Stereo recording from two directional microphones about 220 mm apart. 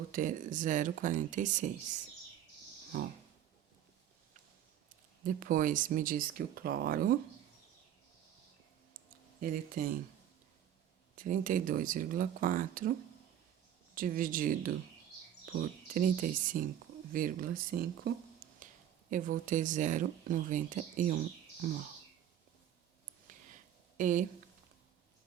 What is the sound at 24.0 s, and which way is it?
Speech, 35° right (ahead or behind).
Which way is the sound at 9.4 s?
40° right (ahead or behind).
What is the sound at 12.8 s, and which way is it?
Speech, 40° right (ahead or behind).